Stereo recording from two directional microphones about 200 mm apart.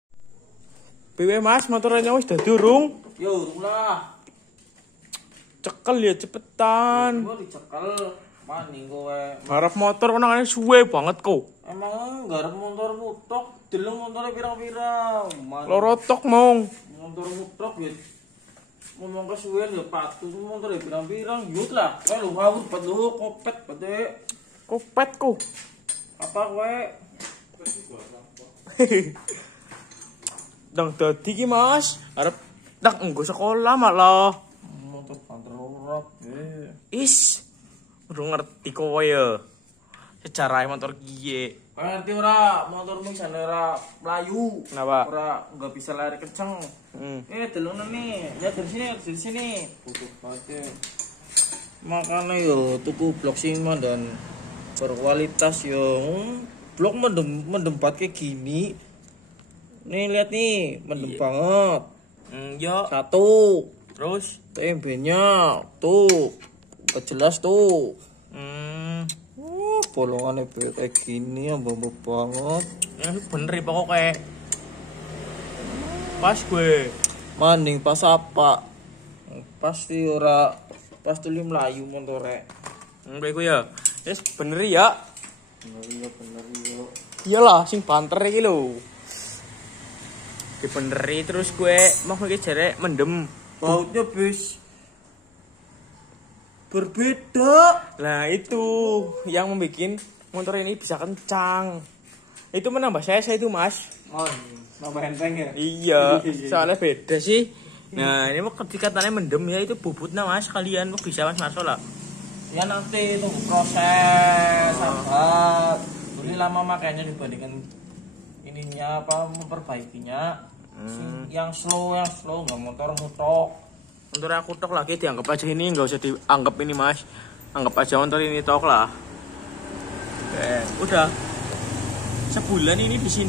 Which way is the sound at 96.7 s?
50° right (ahead or behind).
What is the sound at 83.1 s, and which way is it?
Speech, 10° left (ahead or behind).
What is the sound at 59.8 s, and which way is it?
A man's voice, 35° right (ahead or behind).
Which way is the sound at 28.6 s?
20° right (ahead or behind).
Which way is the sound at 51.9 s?
40° right (ahead or behind).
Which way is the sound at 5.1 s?
5° right (ahead or behind).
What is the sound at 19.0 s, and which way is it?
A man's voice, 20° right (ahead or behind).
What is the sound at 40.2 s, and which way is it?
A man's voice, centre (ahead or behind).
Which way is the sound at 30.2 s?
5° right (ahead or behind).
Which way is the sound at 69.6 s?
35° right (ahead or behind).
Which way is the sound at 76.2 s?
5° left (ahead or behind).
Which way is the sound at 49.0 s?
40° right (ahead or behind).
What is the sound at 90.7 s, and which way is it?
Speech, 5° right (ahead or behind).